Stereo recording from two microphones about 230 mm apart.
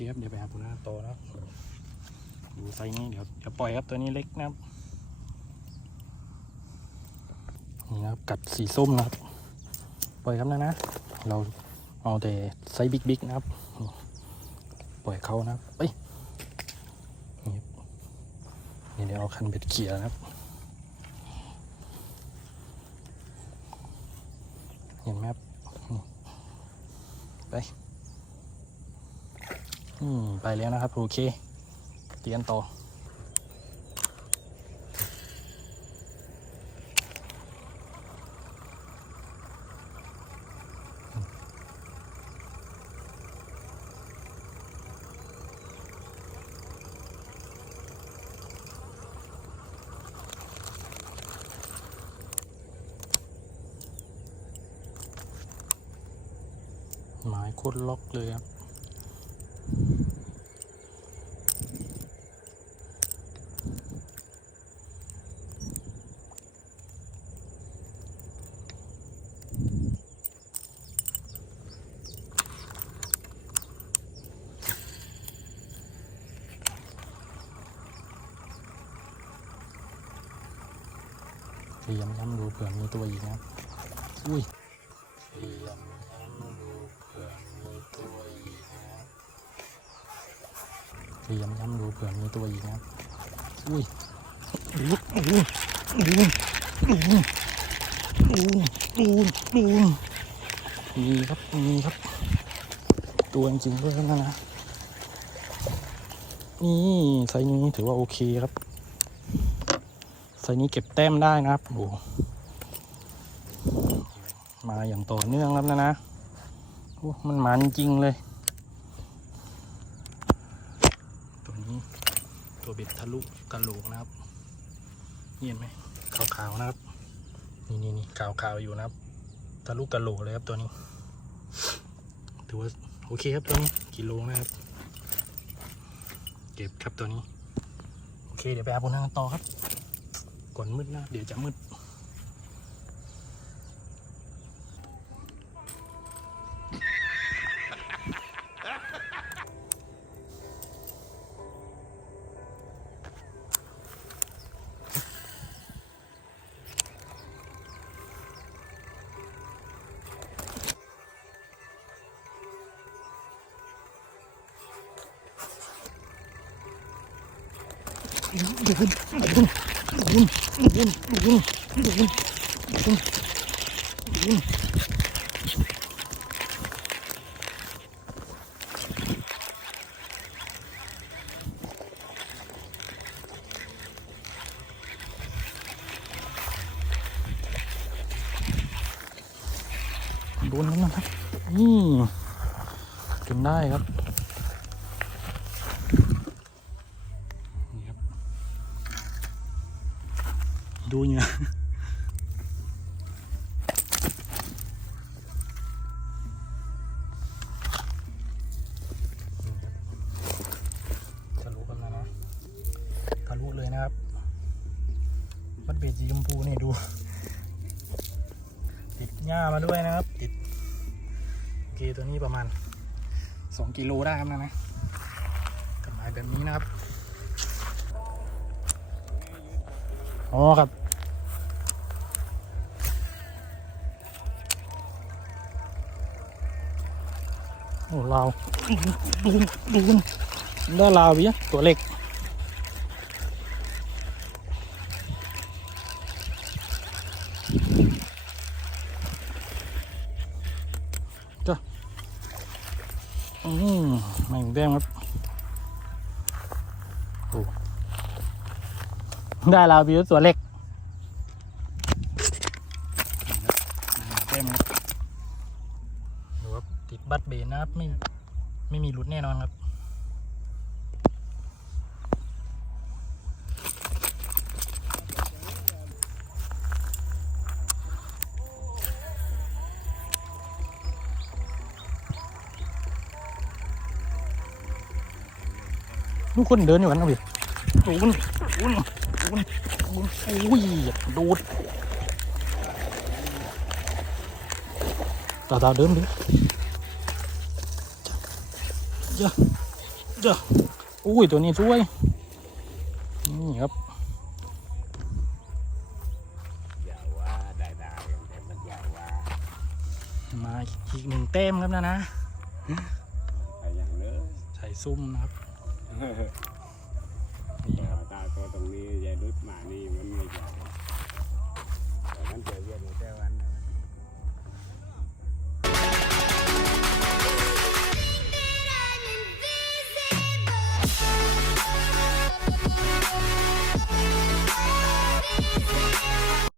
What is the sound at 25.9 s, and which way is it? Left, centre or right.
Dog, centre.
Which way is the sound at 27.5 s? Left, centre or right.
Centre.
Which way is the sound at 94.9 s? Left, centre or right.
Centre.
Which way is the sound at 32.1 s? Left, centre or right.
Centre.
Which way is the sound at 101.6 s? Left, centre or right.
Centre.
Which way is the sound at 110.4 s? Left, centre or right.
Centre.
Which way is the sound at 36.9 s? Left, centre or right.
Centre.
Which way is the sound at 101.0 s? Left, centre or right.
Centre.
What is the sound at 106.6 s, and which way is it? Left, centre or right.
Speech, centre.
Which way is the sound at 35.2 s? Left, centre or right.
Left.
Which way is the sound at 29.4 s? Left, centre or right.
Centre.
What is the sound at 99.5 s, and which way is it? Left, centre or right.
Speech, left.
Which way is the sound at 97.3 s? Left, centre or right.
Centre.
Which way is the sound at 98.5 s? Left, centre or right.
Centre.